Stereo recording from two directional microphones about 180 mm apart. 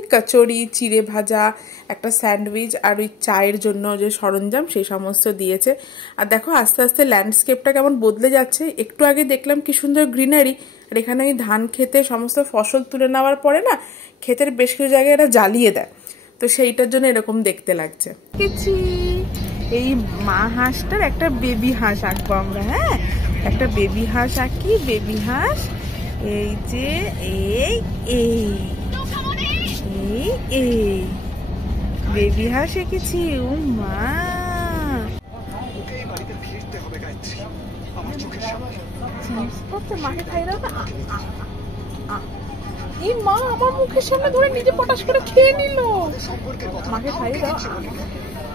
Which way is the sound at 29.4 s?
45° right (ahead or behind).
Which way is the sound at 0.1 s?
15° left (ahead or behind).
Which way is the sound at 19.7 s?
20° right (ahead or behind).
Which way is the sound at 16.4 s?
20° left (ahead or behind).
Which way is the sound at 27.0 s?
45° left (ahead or behind).